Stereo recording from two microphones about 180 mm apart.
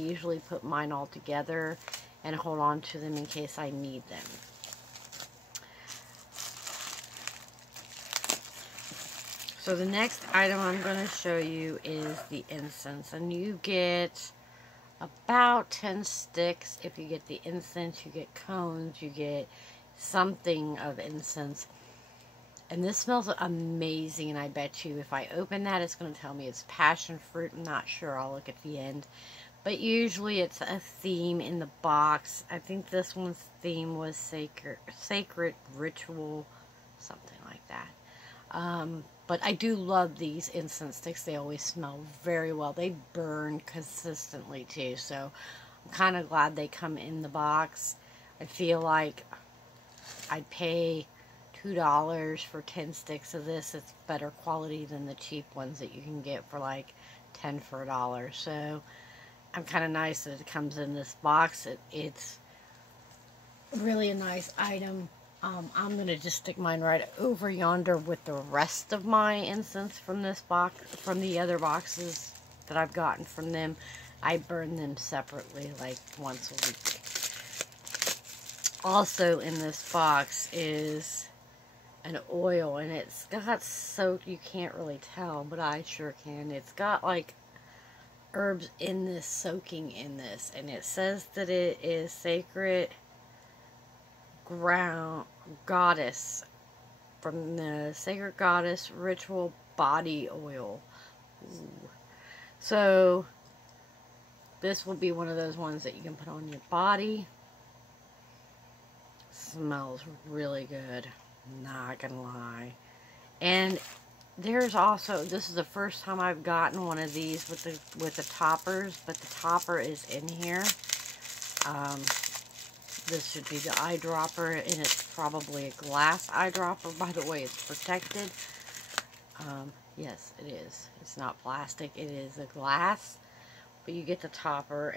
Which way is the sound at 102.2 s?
5° right (ahead or behind).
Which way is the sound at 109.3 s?
5° right (ahead or behind).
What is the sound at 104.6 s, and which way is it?
Speech, 5° right (ahead or behind).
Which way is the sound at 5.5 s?
Centre (ahead or behind).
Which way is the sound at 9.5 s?
Centre (ahead or behind).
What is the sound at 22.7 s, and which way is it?
A woman's voice, 5° right (ahead or behind).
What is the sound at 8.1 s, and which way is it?
Crumpling, centre (ahead or behind).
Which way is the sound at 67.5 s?
20° left (ahead or behind).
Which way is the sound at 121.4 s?
Centre (ahead or behind).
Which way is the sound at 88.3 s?
Centre (ahead or behind).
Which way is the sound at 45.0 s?
Centre (ahead or behind).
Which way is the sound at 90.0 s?
Centre (ahead or behind).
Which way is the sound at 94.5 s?
5° right (ahead or behind).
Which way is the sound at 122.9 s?
Centre (ahead or behind).